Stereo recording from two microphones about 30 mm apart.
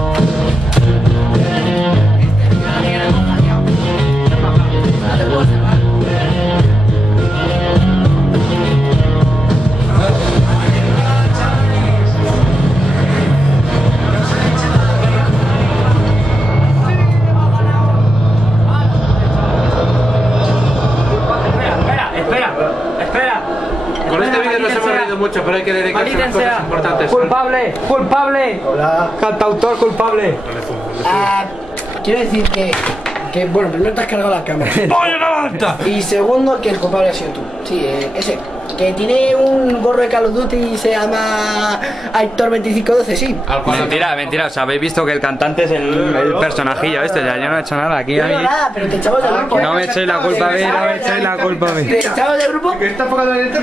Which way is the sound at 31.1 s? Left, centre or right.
Left.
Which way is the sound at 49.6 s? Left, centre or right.
Centre.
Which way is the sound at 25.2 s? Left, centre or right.
Centre.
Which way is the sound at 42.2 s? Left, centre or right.
Centre.